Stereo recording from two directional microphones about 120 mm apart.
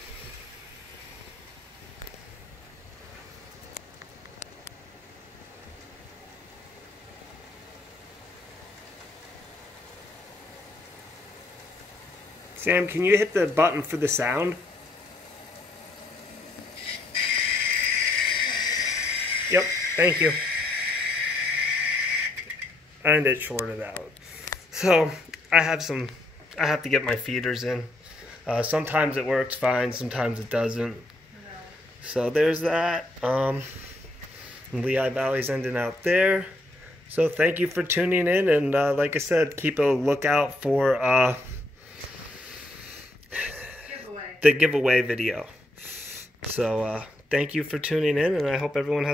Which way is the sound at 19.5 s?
25° right (ahead or behind).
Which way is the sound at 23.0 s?
15° right (ahead or behind).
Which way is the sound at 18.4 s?
35° left (ahead or behind).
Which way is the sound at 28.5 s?
10° right (ahead or behind).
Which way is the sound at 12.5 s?
20° right (ahead or behind).